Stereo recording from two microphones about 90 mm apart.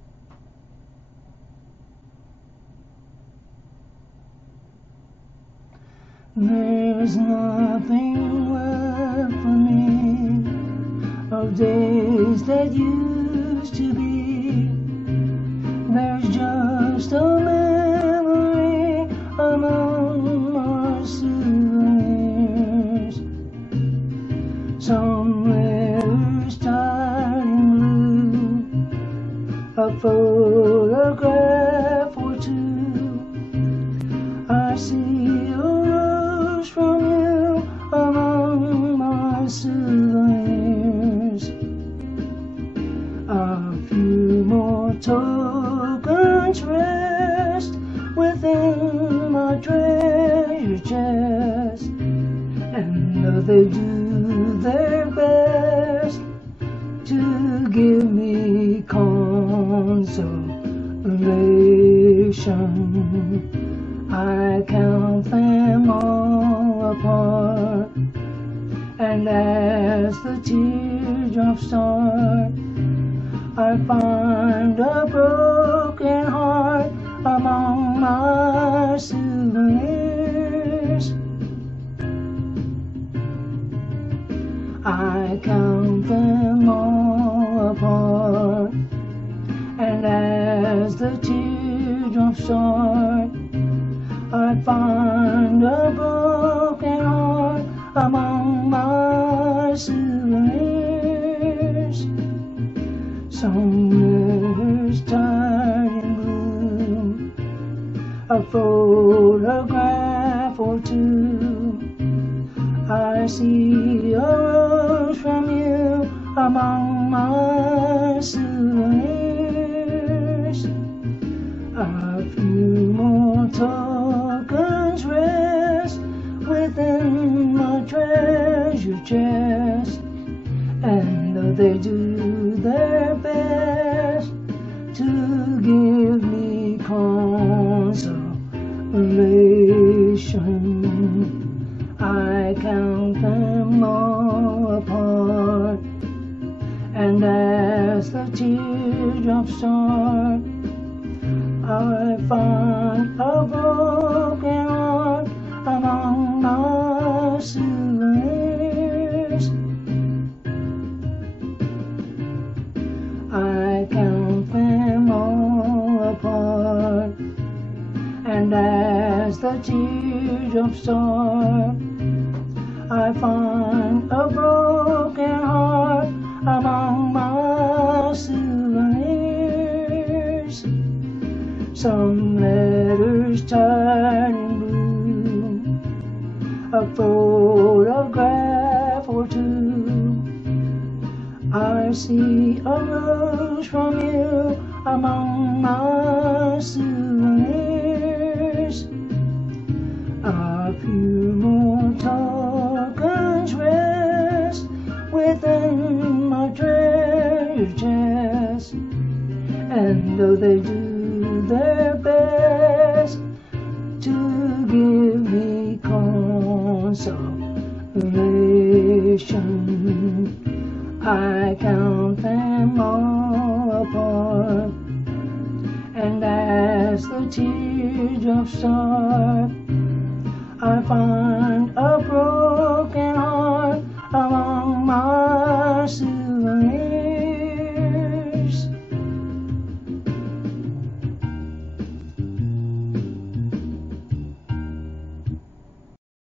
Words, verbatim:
There's nothing left for me of days that used to be. There's just a memory among our souvenirs. Some letters tied in blue, a photograph or two. I see a rose from you among my souvenirs. A few more tokens rest within my treasure chest, and though they do their best to give me consolation, I count them all apart, and as the teardrops start, I find a broken heart among my souvenirs. I count them all apart, and as the teardrops start, I find a broken heart among my souvenirs. Some letters tied in blue, a photograph or two. I see a rose from you among my souvenirs. A few more tokens rest within my treasure chest, and though they do their best to give me consolation, I count them all apart, and as the teardrops start, I find a broken heart among my souvenirs. I count them all apart, and as the teardrops start, I find a broken heart among my souvenirs. Some letters tied in blue, a photograph or two. I see a rose from you among my souvenirs. A few more tokens rest within my treasure chest, and though they do their best to give me consolation, I count them all apart, and as the teardrops start, I find a broken heart among my souvenirs.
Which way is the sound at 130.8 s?
Centre (ahead or behind).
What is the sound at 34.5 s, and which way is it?
Music, centre (ahead or behind).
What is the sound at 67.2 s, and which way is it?
Music, centre (ahead or behind).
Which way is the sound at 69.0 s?
Centre (ahead or behind).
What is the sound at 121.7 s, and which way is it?
Music, centre (ahead or behind).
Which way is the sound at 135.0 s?
Centre (ahead or behind).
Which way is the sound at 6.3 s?
Centre (ahead or behind).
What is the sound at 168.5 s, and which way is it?
Music, centre (ahead or behind).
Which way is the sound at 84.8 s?
Centre (ahead or behind).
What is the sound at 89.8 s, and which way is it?
Music, centre (ahead or behind).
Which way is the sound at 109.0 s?
Centre (ahead or behind).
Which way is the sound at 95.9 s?
Centre (ahead or behind).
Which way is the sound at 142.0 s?
Centre (ahead or behind).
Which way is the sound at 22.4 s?
Centre (ahead or behind).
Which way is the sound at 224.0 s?
5° left (ahead or behind).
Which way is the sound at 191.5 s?
Centre (ahead or behind).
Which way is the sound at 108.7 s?
15° left (ahead or behind).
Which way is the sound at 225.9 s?
Centre (ahead or behind).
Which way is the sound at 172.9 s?
Centre (ahead or behind).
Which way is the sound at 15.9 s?
Centre (ahead or behind).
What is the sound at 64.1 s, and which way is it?
Music, centre (ahead or behind).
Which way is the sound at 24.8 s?
Centre (ahead or behind).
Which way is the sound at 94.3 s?
Centre (ahead or behind).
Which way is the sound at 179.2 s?
Centre (ahead or behind).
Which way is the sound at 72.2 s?
Centre (ahead or behind).